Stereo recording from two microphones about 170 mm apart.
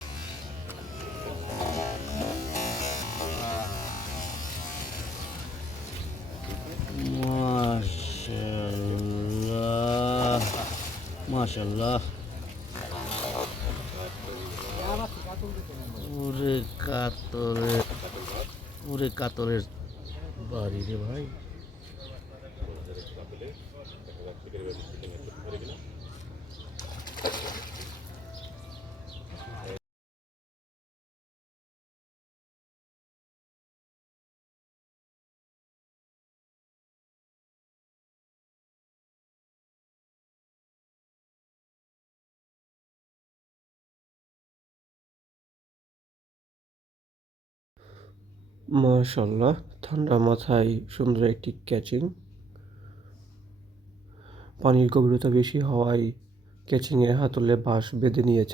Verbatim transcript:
Masyaallah, masyaallah. ওরে কাতরের ওরে কাতরের বাড়ি রে ভাই। মাশাআল্লাহ, ঠান্ডা মাথায় সুন্দর একটি ক্যাচিং। পানির গভীরতা বেশি হওয়ায় ক্যাচিংয়ে হাতলে বাঁশ বেঁধে নিয়েছে।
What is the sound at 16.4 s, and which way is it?
Insect, 30° left (ahead or behind).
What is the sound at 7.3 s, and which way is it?
Music, 40° left (ahead or behind).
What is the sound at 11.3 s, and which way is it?
Speech, 40° left (ahead or behind).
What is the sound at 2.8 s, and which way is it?
Music, 45° left (ahead or behind).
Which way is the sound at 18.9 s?
25° left (ahead or behind).